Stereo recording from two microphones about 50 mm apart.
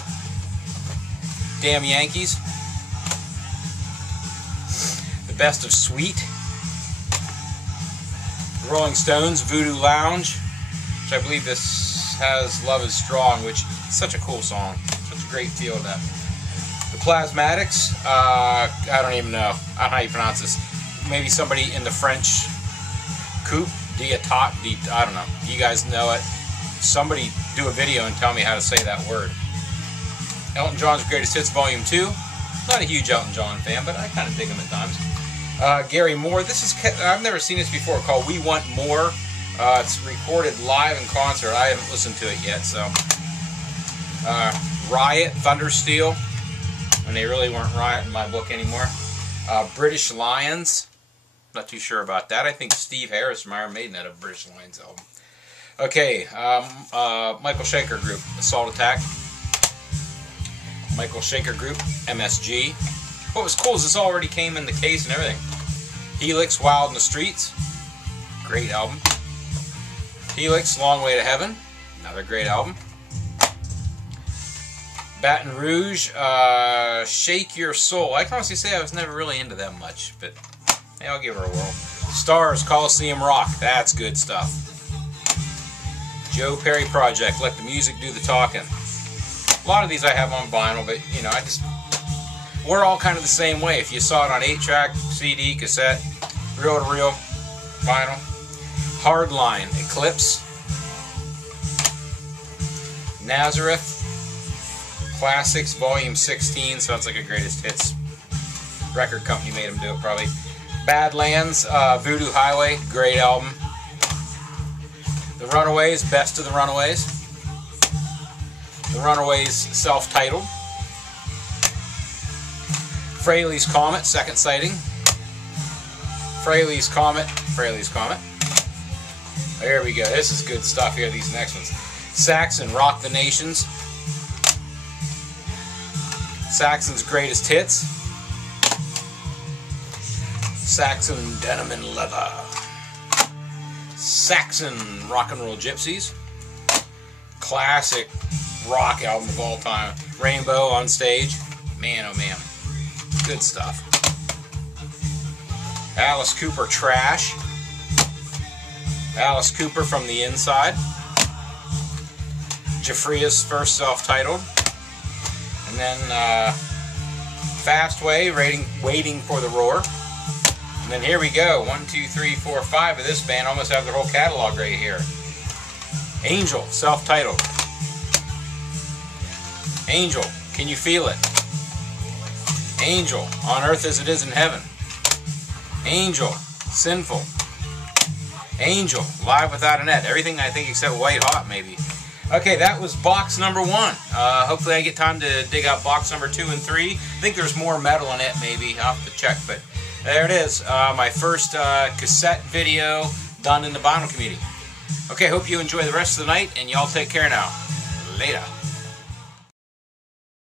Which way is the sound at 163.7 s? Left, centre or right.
Centre.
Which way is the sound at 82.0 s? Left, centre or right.
Centre.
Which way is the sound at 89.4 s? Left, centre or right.
Centre.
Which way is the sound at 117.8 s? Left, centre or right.
Centre.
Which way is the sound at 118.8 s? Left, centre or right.
Centre.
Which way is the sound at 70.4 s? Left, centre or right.
Centre.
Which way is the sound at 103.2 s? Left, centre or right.
Centre.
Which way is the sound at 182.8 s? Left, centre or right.
Centre.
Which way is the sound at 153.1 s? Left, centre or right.
Centre.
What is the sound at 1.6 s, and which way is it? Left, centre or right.
Speech, centre.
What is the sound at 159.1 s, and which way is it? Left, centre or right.
Speech, centre.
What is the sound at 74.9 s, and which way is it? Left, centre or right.
Music, centre.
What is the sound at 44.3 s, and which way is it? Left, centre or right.
Speech, centre.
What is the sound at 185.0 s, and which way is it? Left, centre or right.
Typing, centre.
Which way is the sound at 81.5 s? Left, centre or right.
Centre.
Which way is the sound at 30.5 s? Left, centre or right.
Centre.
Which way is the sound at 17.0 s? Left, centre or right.
Centre.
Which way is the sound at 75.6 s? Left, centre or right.
Centre.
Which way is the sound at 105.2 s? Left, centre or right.
Centre.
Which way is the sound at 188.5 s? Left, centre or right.
Centre.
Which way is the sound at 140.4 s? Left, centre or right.
Centre.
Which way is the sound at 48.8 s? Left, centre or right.
Centre.